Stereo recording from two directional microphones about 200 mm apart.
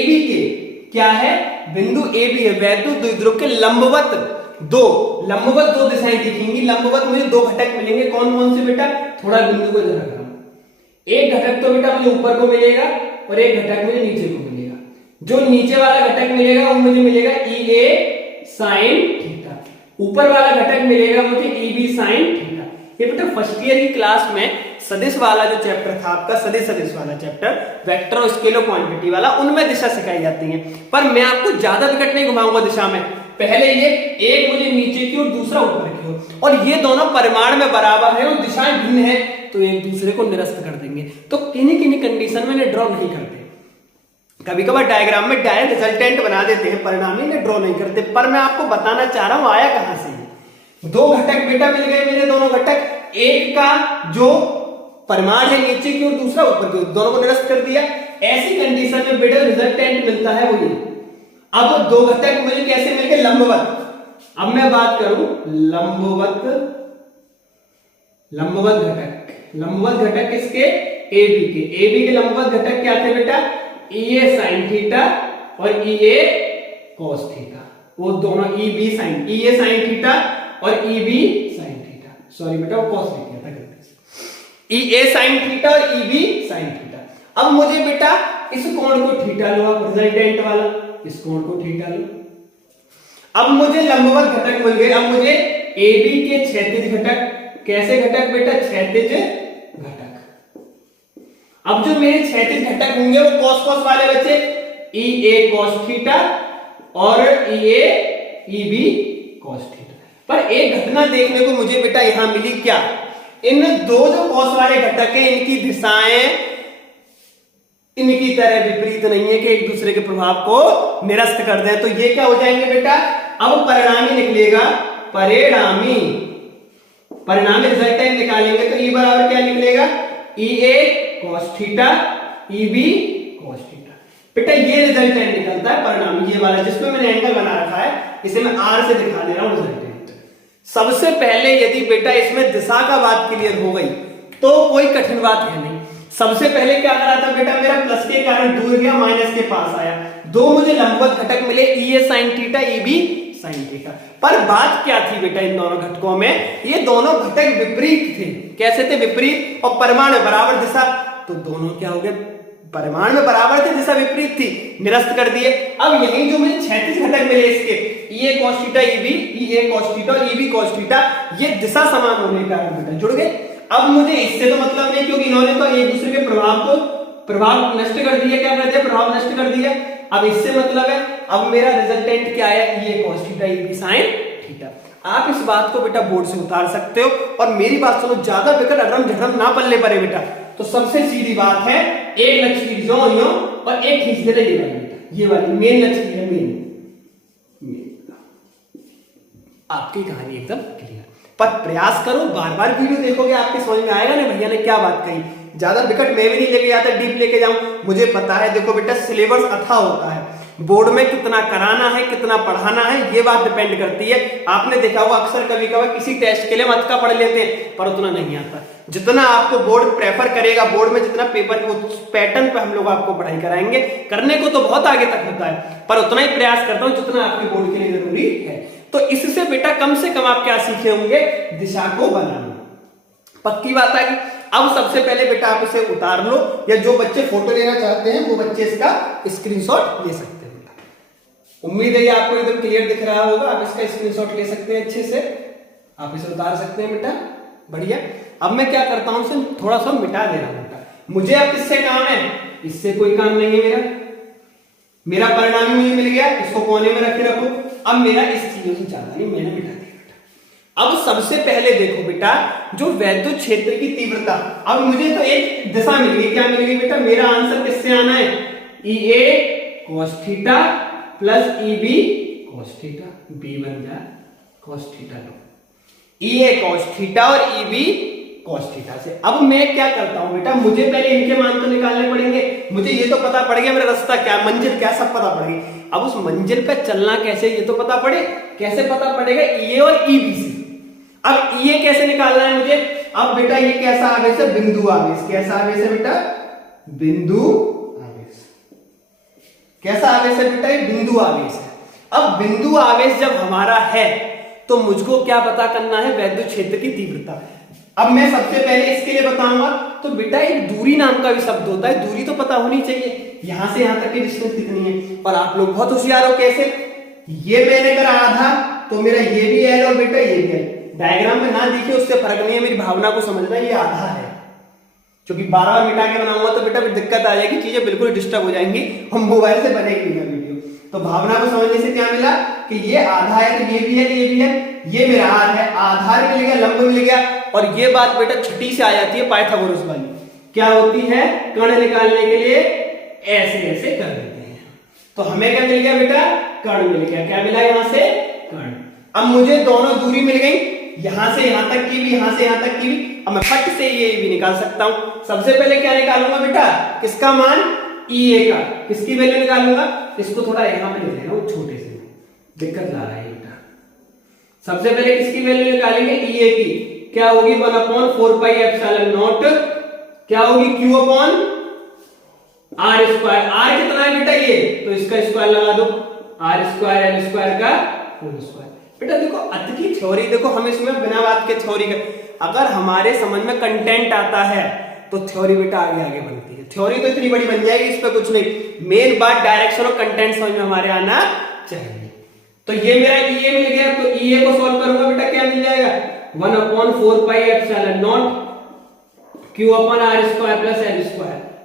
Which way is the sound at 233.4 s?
10° right (ahead or behind).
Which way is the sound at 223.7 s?
5° right (ahead or behind).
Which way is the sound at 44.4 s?
Centre (ahead or behind).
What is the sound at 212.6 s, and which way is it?
Speech, 10° right (ahead or behind).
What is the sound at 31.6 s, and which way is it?
Speech, 10° right (ahead or behind).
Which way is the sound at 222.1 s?
5° right (ahead or behind).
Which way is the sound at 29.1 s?
Centre (ahead or behind).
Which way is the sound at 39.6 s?
15° right (ahead or behind).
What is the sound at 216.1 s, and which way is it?
A woman's voice, centre (ahead or behind).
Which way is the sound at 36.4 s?
10° right (ahead or behind).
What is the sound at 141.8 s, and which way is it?
A man's voice, 5° right (ahead or behind).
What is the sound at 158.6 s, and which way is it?
A man's voice, centre (ahead or behind).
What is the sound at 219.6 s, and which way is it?
A woman's voice, 5° right (ahead or behind).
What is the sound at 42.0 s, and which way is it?
A woman's voice, 5° right (ahead or behind).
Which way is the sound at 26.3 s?
15° right (ahead or behind).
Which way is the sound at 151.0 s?
15° right (ahead or behind).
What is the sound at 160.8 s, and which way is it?
Speech, 15° right (ahead or behind).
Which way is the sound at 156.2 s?
15° right (ahead or behind).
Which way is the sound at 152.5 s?
5° left (ahead or behind).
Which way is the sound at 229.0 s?
Centre (ahead or behind).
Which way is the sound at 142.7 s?
15° right (ahead or behind).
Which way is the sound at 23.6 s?
Centre (ahead or behind).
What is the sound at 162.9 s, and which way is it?
A man's voice, 15° right (ahead or behind).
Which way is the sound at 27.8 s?
20° right (ahead or behind).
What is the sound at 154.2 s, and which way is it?
Speech, 10° right (ahead or behind).